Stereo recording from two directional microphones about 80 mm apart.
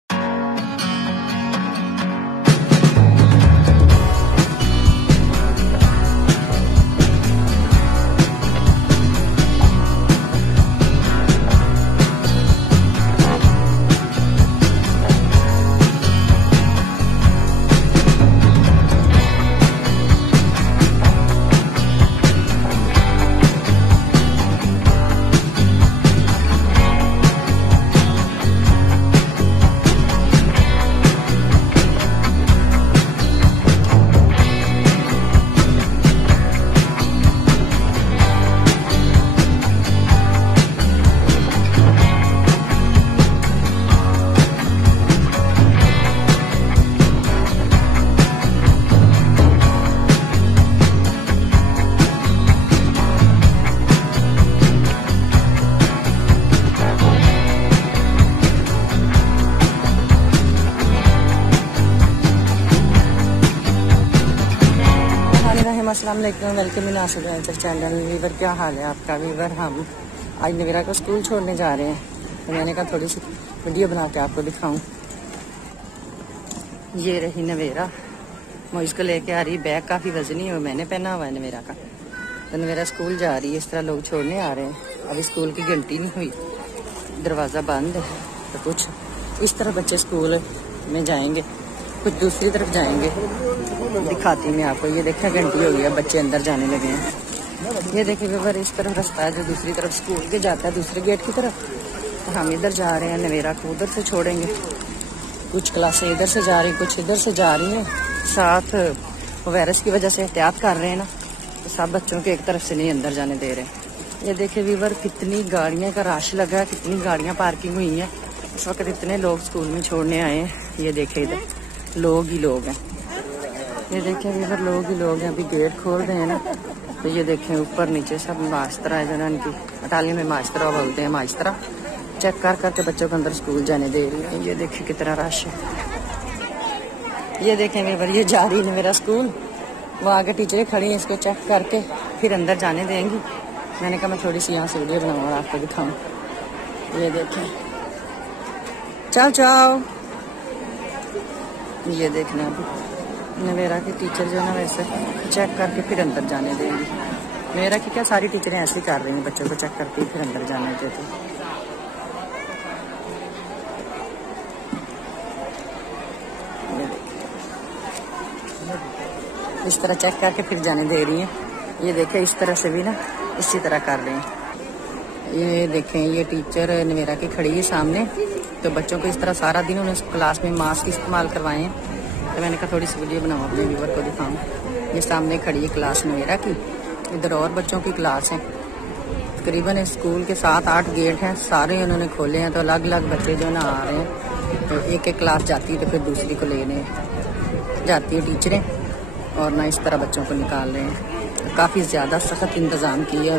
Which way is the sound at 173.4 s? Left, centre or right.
Centre.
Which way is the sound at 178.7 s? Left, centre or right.
Centre.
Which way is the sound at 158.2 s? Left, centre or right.
Left.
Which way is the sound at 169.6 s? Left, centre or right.
Left.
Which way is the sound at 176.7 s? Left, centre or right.
Left.